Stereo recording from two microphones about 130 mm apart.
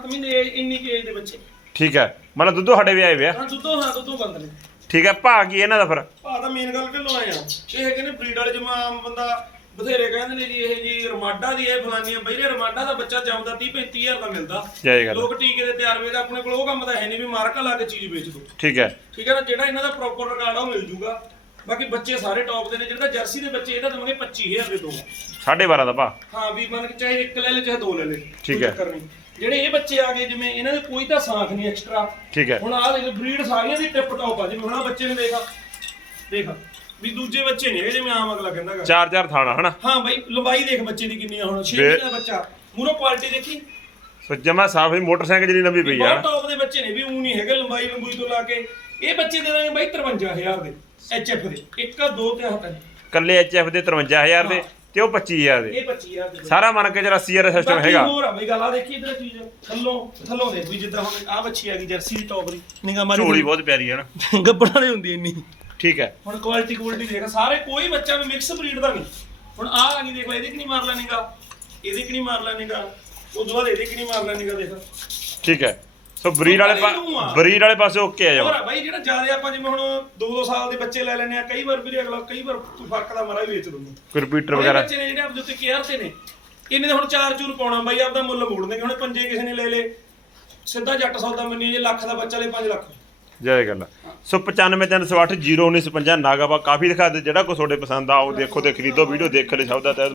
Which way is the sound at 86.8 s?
20° right (ahead or behind).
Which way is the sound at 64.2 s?
55° right (ahead or behind).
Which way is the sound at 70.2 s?
Centre (ahead or behind).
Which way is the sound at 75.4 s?
10° right (ahead or behind).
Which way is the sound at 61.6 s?
20° right (ahead or behind).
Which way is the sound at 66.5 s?
5° right (ahead or behind).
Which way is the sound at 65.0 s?
25° right (ahead or behind).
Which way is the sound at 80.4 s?
25° right (ahead or behind).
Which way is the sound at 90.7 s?
35° right (ahead or behind).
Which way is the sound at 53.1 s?
15° right (ahead or behind).